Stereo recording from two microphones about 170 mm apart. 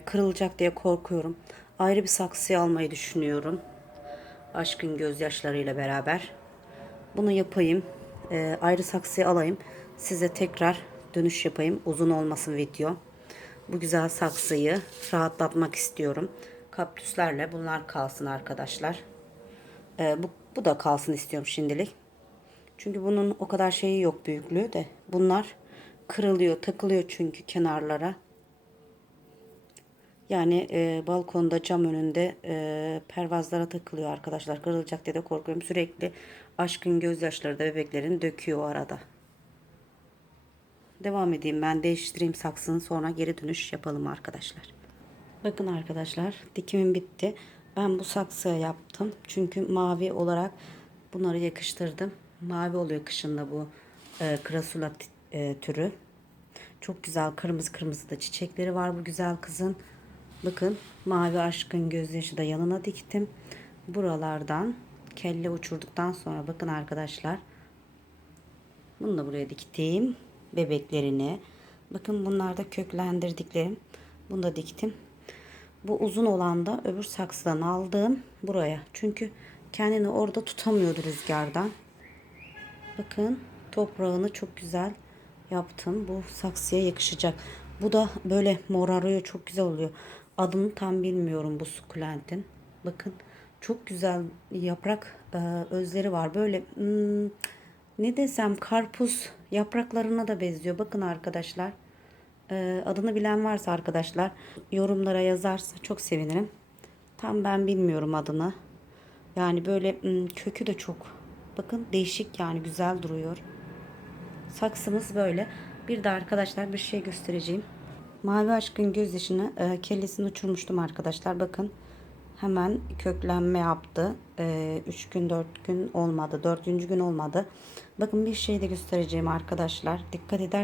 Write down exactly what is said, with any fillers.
Kırılacak diye korkuyorum. Ayrı bir saksıya almayı düşünüyorum. Aşkın gözyaşlarıyla beraber. Bunu yapayım. E, ayrı saksıya alayım. Size tekrar dönüş yapayım. Uzun olmasın video. Bu güzel saksıyı rahatlatmak istiyorum. Kaktüslerle bunlar kalsın arkadaşlar. E, bu, bu da kalsın istiyorum şimdilik. Çünkü bunun o kadar şeyi yok, büyüklüğü de. Bunlar kırılıyor, takılıyor çünkü kenarlara. Yani e, balkonda, cam önünde e, pervazlara takılıyor arkadaşlar. Kırılacak diye de korkuyorum. Sürekli aşkın gözyaşları da bebeklerin döküyor o arada. Devam edeyim ben. Değiştireyim saksını, sonra geri dönüş yapalım arkadaşlar. Bakın arkadaşlar, dikimim bitti. Ben bu saksıya yaptım. Çünkü mavi olarak bunları yakıştırdım. Mavi oluyor kışında bu e, krasula e, türü. Çok güzel kırmızı kırmızı da çiçekleri var bu güzel kızın. Bakın mavi aşkın gözyaşı da yanına diktim. Buralardan kelle uçurduktan sonra bakın arkadaşlar. Bunu da buraya diktim. Bebeklerini. Bakın bunlar da köklendirdiklerim. Bunu da diktim. Bu uzun olan da öbür saksıdan aldığım buraya. Çünkü kendini orada tutamıyordu rüzgardan. Bakın toprağını çok güzel yaptım. Bu saksıya yakışacak. Bu da böyle morarıyor. Çok güzel oluyor. Adını tam bilmiyorum bu sukulentin. Bakın çok güzel yaprak e, özleri var. Böyle hmm, ne desem karpuz yapraklarına da benziyor. Bakın arkadaşlar. E, adını bilen varsa arkadaşlar yorumlara yazarsa çok sevinirim. Tam ben bilmiyorum adını. Yani böyle hmm, kökü de çok. Bakın değişik yani güzel duruyor. Saksımız böyle. Bir de arkadaşlar bir şey göstereceğim. Mavi aşkın gözyaşını e, kellesini uçurmuştum arkadaşlar. Bakın hemen köklenme yaptı. üç gün dört gün olmadı. dördüncü gün olmadı. Bakın bir şey de göstereceğim arkadaşlar. Dikkat eder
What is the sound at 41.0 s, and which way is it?
Speech, centre (ahead or behind).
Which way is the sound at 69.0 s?
Centre (ahead or behind).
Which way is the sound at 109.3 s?
5° left (ahead or behind).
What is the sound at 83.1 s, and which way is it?
Speech, centre (ahead or behind).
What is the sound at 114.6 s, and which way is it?
A woman's voice, 5° left (ahead or behind).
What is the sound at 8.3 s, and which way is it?
A woman's voice, 15° left (ahead or behind).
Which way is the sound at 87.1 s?
20° left (ahead or behind).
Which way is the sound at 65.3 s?
Centre (ahead or behind).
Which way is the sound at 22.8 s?
Centre (ahead or behind).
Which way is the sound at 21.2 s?
Centre (ahead or behind).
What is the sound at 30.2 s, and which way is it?
Speech, centre (ahead or behind).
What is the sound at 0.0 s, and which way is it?
A woman's voice, centre (ahead or behind).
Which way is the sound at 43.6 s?
Centre (ahead or behind).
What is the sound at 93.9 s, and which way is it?
Speech, 15° left (ahead or behind).